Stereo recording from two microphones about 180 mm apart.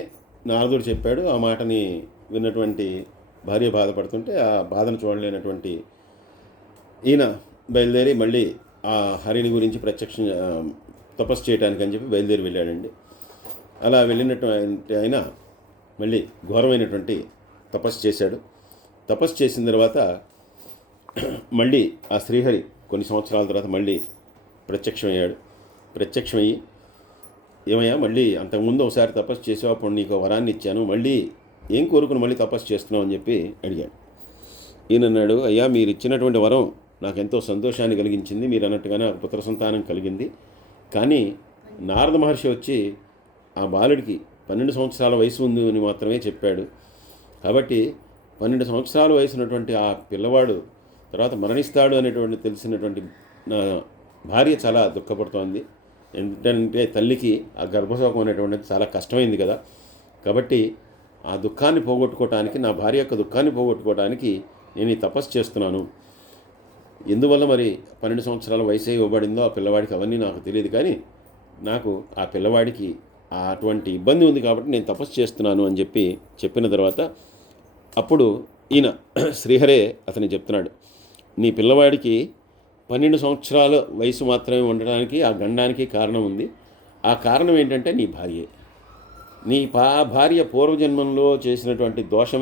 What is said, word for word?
నారదుడు చెప్పాడు. ఆ మాటని విన్నటువంటి భార్య బాధపడుతుంటే ఆ బాధను చూడలేనటువంటి ఈయన బయలుదేరి మళ్ళీ ఆ హరిని గురించి ప్రత్యక్ష తపస్సు చేయడానికి అని చెప్పి బయలుదేరి వెళ్ళాడండి. అలా వెళ్ళినటువంటి ఆయన మళ్ళీ ఘోరమైనటువంటి తపస్సు చేశాడు. తపస్సు చేసిన తర్వాత మళ్ళీ ఆ శ్రీహరి కొన్ని సంవత్సరాల తర్వాత మళ్ళీ ప్రత్యక్షమయ్యాడు. ప్రత్యక్షమయ్యి, ఏమయ్యా మళ్ళీ అంతకుముందు ఒకసారి తపస్సు చేసావు, అప్పుడు నీకు వరాన్ని ఇచ్చాను, మళ్ళీ ఏం కోరుకుని మళ్ళీ తపస్సు చేస్తున్నావు అని చెప్పి అడిగాడు. ఈయన అన్నాడు, అయ్యా మీరు ఇచ్చినటువంటి వరం నాకు ఎంతో సంతోషాన్ని కలిగించింది, మీరు అన్నట్టుగానే నాకు పుత్ర సంతానం కలిగింది. కానీ నారద మహర్షి వచ్చి ఆ బాలుడికి పన్నెండు సంవత్సరాల వయసు ఉంది అని మాత్రమే చెప్పాడు. కాబట్టి పన్నెండు సంవత్సరాల వయసున్నటువంటి ఆ పిల్లవాడు తర్వాత మరణిస్తాడు అనేటువంటి తెలిసినటువంటి నా భార్య చాలా దుఃఖపడుతోంది. ఏంటంటే తల్లికి ఆ గర్భశోకం అనేటువంటిది చాలా కష్టమైంది కదా. కాబట్టి ఆ దుఃఖాన్ని పోగొట్టుకోవటానికి, నా భార్య యొక్క దుఃఖాన్ని పోగొట్టుకోవడానికి నేను ఈ తపస్సు చేస్తున్నాను. ఎందువల్ల మరి పన్నెండు సంవత్సరాల వయసు ఇవ్వబడిందో ఆ పిల్లవాడికి అవన్నీ నాకు తెలియదు, కానీ నాకు ఆ పిల్లవాడికి అటువంటి ఇబ్బంది ఉంది కాబట్టి నేను తపస్సు చేస్తున్నాను అని చెప్పి చెప్పిన తర్వాత అప్పుడు ఈయన శ్రీహరే అతని చెప్తున్నాడు, నీ పిల్లవాడికి పన్నెండు సంవత్సరాల వయసు మాత్రమే ఉండడానికి ఆ గండానికి కారణం ఉంది. ఆ కారణం ఏంటంటే నీ భార్యే. నీ పా భార్య పూర్వజన్మంలో చేసినటువంటి దోషం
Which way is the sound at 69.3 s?
50° left (ahead or behind).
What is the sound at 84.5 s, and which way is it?
Speech, 40° left (ahead or behind).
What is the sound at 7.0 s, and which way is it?
A man's voice, 55° left (ahead or behind).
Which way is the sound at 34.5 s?
30° left (ahead or behind).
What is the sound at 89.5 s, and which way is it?
Speech, 50° left (ahead or behind).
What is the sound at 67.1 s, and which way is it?
A man's voice, 50° left (ahead or behind).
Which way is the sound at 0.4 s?
50° left (ahead or behind).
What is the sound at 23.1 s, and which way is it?
Speech, 50° left (ahead or behind).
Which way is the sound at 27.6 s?
50° left (ahead or behind).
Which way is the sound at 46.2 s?
50° left (ahead or behind).